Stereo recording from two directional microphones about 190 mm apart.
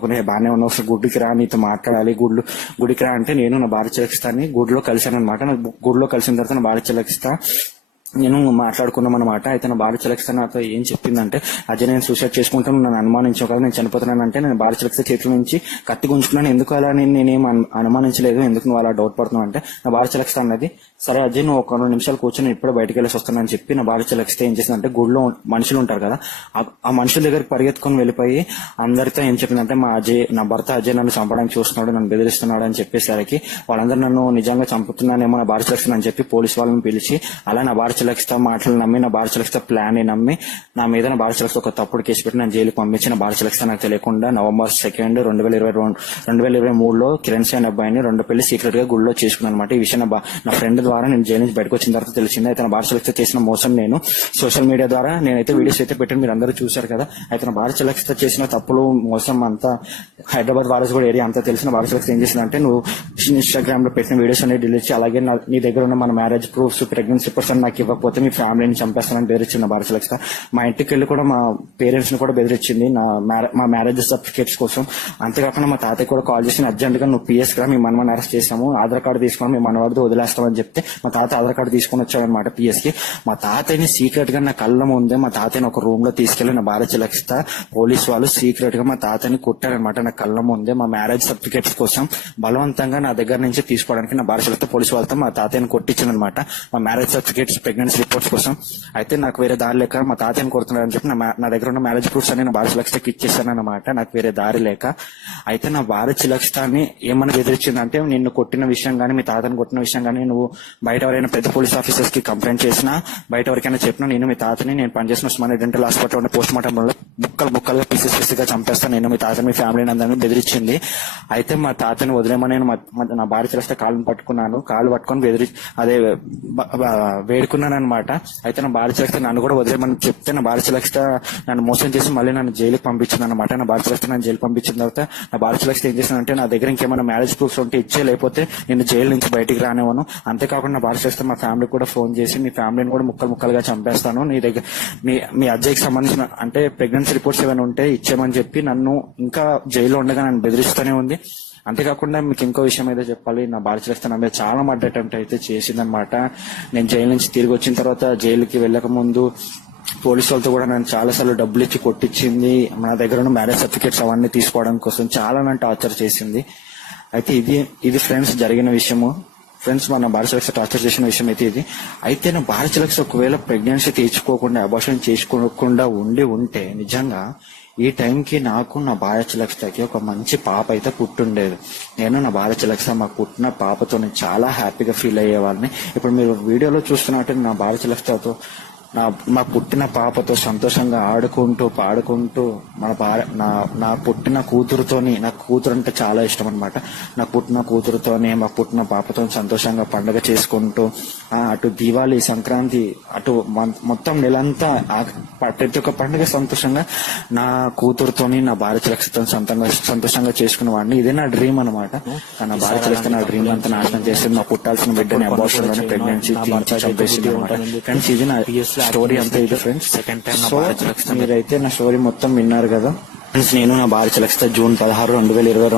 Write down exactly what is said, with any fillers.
బాగానే ఉన్నావు, ఒకసారి గుడికి రా, నీతో మాట్లాడాలి. గుడ్లు గుడికి రా అంటే నేను నా భార్య చిలకిస్తాని గుడిలో కలిసాను అనమాట. నాకు గుడిలో కలిసిన తర్వాత నా భార్య చిలకిస్తా నేను మాట్లాడుకున్నాం అనమాట. అయితే నా భార్య చిలకిస్తా నాతో ఏం చెప్పిందంటే, అజయ్ నేను సూసైడ్ చేసుకుంటాను, నన్ను అనుమానించావు కదా, నేను చనిపోతున్నానంటే నేను భార్య చిలకిస్తే చేతుల నుంచి కత్తి గుంజుకున్నాను. ఎందుకు అలా నేను నేనేం అనుమానించలేదు, ఎందుకు నువ్వు అలా డౌట్ పడుతున్నావు అంటే నా భార్య చిలకిస్తా అన్నది. సరే అజయ్ నువ్వు ఒక రెండు నిమిషాలు కూర్చొని ఇప్పుడే బయటకు వెళ్ళేసి వస్తానని చెప్పి నా భార్య చిలకిస్తే ఏం చేసిందంటే, గుడిలో మనుషులు ఉంటారు కదా, ఆ మనుషుల దగ్గరికి పరిగెత్తుకొని వెళ్ళిపోయి అందరితో ఏం చెప్పిందంటే, మా అజయ్ నా భర్త అజయ్ నన్ను చంపడానికి చూస్తున్నాడు, నన్ను బెదిరిస్తున్నాడు అని చెప్పేసరికి వాళ్ళందరూ నన్ను నిజంగా చంపుతున్నానేమో నా భార్య చిలకిస్తానని చెప్పి పోలీసు వాళ్ళని పిలిచి అలా నా భార్య చిలకిస్తా మాటలు నమ్మి నా భార్య చిలకిస్తా ప్లాన్ నమ్మి నా మీద నా భార్య చిలకిస్తా ఒక తప్పుడు కేసు పెట్టి నేను జైలుకి పంపించి నా భార్య చిలకిస్తా నాకు తెలియకుండా నవంబర్ సెకండ్ రెండు వేల ఇరవై రెండు వేల ఇరవై మూడులో కిరణ్ సేన్ అబ్బాయిని రెండు పెళ్లి సీక్రెట్ గా గుడిలో చేసుకున్నాను అనమాట. ఈ విషయం నా ఫ్రెండ్ ద్వారా నేను జైలు నుంచి బయటకు వచ్చిన తర్వాత తెలిసింది. అయితే నా భార్య చిలకిస్తా చేసిన మోసం నేను సోషల్ మీడియా ద్వారా నేనైతే వీడియోస్ అయితే పెట్టాను, మీరు అందరూ చూశారు కదా. అయితే నా భార్య చిలకిస్తా చేసిన తప్పులు మోసం అంతా హైదరాబాద్ వారస్ కూడా ఏరియా అంతా తెలిసిన భార్య చిలకిస్తా ఏం చేసిందంటే, నువ్వు ఇన్స్టాగ్రామ్ లో పెట్టిన వీడియోస్ అనేది డిలీట్ చేసి అలాగే నీ దగ్గర ఉన్న మన మ్యారేజ్ ప్రూఫ్స్ ప్రెగ్నెన్సీ పర్సన్ నాకు ఇవ్వకపోతే మీ ఫ్యామిలీని చంపేస్తానని బెదిరించింది భార్య చిలకిస్తా. మా ఇంటికి వెళ్ళి కూడా మా పేరెంట్స్ ని కూడా బెదిరించింది నా మా మ్యారేజ్ సర్టిఫికేట్స్ కోసం. అంతేకాకుండా మా తాతయ్య కూడా కాల్ చేసి అర్జెంట్ గా నువ్వు పిఎస్ గా మీ మనవని అరెస్ట్ చేసాము, ఆధార్ కార్డు తీసుకొని మీ మనవాడితో వదిలేస్తామని చెప్తే మా తాత ఆధార్ కార్డు తీసుకుని వచ్చాడనమాట పిఎస్ కి. మా తాతయ్యని సీక్రెట్ గా నా కళ్ళ ముందే మా తాతయ్యని ఒక రూమ్ లో తీసుకెళ్లి నా భార్య చిలకిస్తా పోలీస్ వాళ్ళు సీక్రెట్ గా మా తాతయ్యని కుట్టారనమాట. నా కళ్ళ ముందే మా మ్యారేజ్ సర్టిఫికేట్స్ కోసం బలవంతంగా నా దగ్గర నుంచి తీసుకోవడానికి నా భార్య చిలకిస్తా పోలీసు వాళ్ళతో మా తాతయ్యని కొట్టించిందనమాట మా మ్యారేజ్ సర్టిఫికేట్స్ ప్రెగ్నెన్సీ రిపోర్ట్స్ కోసం. అయితే నాకు వేరే దారి లేక మా తాతయ్యని కొడుతున్నారని చెప్పి నా దగ్గర ఉన్న మ్యారేజ్ ప్రూఫ్స్ అని నా భార్య చిలకిస్తాకి ఇచ్చేసాను అనమాట, నాకు వేరే దారి లేక. అయితే నా భార్య చిలకిస్తాని ఏమన్నా బెదిరించిందంటే, నిన్ను కొట్టిన విషయం గానీ మీ తాతని కొట్టిన విషయం గానీ నువ్వు బయట ఎవరైనా పెద్ద పోలీస్ ఆఫీసర్స్ కి కంప్లైంట్ చేసినా, బయట ఎవరికైనా చెప్పినా నేను మీ తాతని నేను పనిచేసిన ఉస్మానియా డెంటల్ హాస్పిటల్ ఉన్న పోస్ట్ మార్టం వల్ల ముక్కలు ముక్కలుగా పీసెస్ పీసెస్ చెంపేస్తాను నేను మీ తాతని మీ ఫ్యామిలీని అందరినీ బెదిరించింది. అయితే మా తాతని వదిలేమని నేను నా భార్య చిలకిస్తా కాళ్ళని పట్టుకున్నాను, కాళ్ళు పట్టుకొని బెదిరి అదే వేడుకున్నాను అనమాట. అయితే నా భార్య చిలకిస్తా నన్ను కూడా వదిలేమని చెప్తే నా భార్య చిలకిస్తా నన్ను మోసం చేసి మళ్ళీ నన్ను జైలుకి పంపించింది అనమాట. నా భార్య చిలకిస్తా నన్ను జైలు పంపించిన తర్వాత నా భార్య చిలకిస్తా ఏం చేసిందంటే, నా దగ్గర ఇంకేమైనా మ్యారేజ్ ప్రూఫ్స్ ఉంటే ఇచ్చే, లేకపోతే నేను జైలు నుంచి బయటికి రానివ్వను. అంతేకాకుండా నా భార్య చిలకిస్తా మా ఫ్యామిలీ కూడా ఫోన్ చేసి మీ ఫ్యామిలీని కూడా ముక్కలు ముక్కలుగా చంపేస్తాను, నీ దగ్గర మీ మీ అజయ్కి సంబంధించిన అంటే ప్రెగ్నెన్సీ రిపోర్ట్స్ ఏమైనా ఉంటే ఇచ్చేయమని చెప్పి నన్ను ఇంకా జైల్లో ఉండగా నన్ను బెదిరిస్తూనే ఉంది. అంతేకాకుండా మీకు ఇంకో విషయం అయితే చెప్పాలి, నా భార్య చిలకిస్తా నా మీద చాలా మర్డర్ అటెంప్ట్ అయితే చేసిందనమాట. నేను జైలు నుంచి తిరిగి వచ్చిన తర్వాత జైలుకి వెళ్ళక ముందు పోలీసు వాళ్ళతో కూడా నన్ను చాలా సార్లు డబ్బులు ఇచ్చి కొట్టించింది, నా దగ్గర ఉన్న మ్యారేజ్ సర్టిఫికేట్స్ అవన్నీ తీసుకోవడం కోసం చాలా నన్ను టార్చర్ చేసింది. అయితే ఇది ఇది ఫ్రెండ్స్ జరిగిన విషయము. ఫ్రెండ్స్ మన భార్య చిలకిస్తా టార్చర్ చేసిన విషయం అయితే ఇది. అయితే నా భార్య చిలకిస్తా ఒకవేళ ప్రెగ్నెన్సీ తీర్చుకోకుండా అబార్షన్ చేసుకోకుండా ఉండి ఉంటే నిజంగా ఈ టైంకి నాకు నా భార్య చిలకిస్తాకి ఒక మంచి పాప అయితే పుట్టుండేది. నేను నా భార్య చిలకిస్తా మాకు పుట్టిన పాపతో నేను చాలా హ్యాపీగా ఫీల్ అయ్యేవాడిని. ఇప్పుడు మీరు వీడియోలో చూస్తున్నట్టు నా భార్య చిలకిస్తాతో నా మా పుట్టిన పాపతో సంతోషంగా ఆడుకుంటూ పాడుకుంటూ మన భార్య నా నా పుట్టిన కూతురుతోని, నాకు కూతురు అంటే చాలా ఇష్టం అనమాట, నా పుట్టిన కూతురుతోని మా పుట్టిన పాపతో సంతోషంగా పండుగ చేసుకుంటూ అటు దీవాళి సంక్రాంతి అటు మొత్తం నెలంతా ప్రతి ఒక్క పండుగ సంతోషంగా నా కూతురుతోని నా భార్య చిలకిస్తాతో సంతోషంగా చేసుకునే వాడిని. ఇదే నా డ్రీమ్ అనమాట. నా భార్య చిలకిస్తా నా డ్రీమ్ అంతా నాశనం చేసింది, నా పుట్టాల్సిన బిడ్డని అబార్షన్ లోనే ప్రెగ్నెన్సీ చంపేసింది అనమాట. ఫ్రెండ్స్ ఇది నా స్టోరీ అంతా ఇది ఫ్రెండ్స్. సెకండ్ టైం మీరైతే నా స్టోరీ మొత్తం విన్నారు కదా ఫ్రెండ్స్. నేను నా భార్య చిలకిస్తా జూన్ పదహారు రెండు వేల ఇరవై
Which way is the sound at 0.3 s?
40° left (ahead or behind).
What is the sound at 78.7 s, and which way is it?
Speech, 35° left (ahead or behind).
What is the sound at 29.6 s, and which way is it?
Speech, 40° left (ahead or behind).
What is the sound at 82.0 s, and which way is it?
Speech, 40° left (ahead or behind).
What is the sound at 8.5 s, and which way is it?
A man's voice, 40° left (ahead or behind).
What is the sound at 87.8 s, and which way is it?
A man's voice, 50° left (ahead or behind).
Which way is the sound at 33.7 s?
40° left (ahead or behind).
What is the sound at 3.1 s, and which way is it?
A man's voice, 40° left (ahead or behind).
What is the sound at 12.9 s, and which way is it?
A man's voice, 40° left (ahead or behind).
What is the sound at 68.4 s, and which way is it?
Speech, 40° left (ahead or behind).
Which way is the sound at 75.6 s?
45° left (ahead or behind).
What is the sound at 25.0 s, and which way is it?
Speech, 40° left (ahead or behind).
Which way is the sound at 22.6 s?
35° left (ahead or behind).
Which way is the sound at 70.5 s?
45° left (ahead or behind).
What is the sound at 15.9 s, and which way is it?
A man's voice, 45° left (ahead or behind).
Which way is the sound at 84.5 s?
50° left (ahead or behind).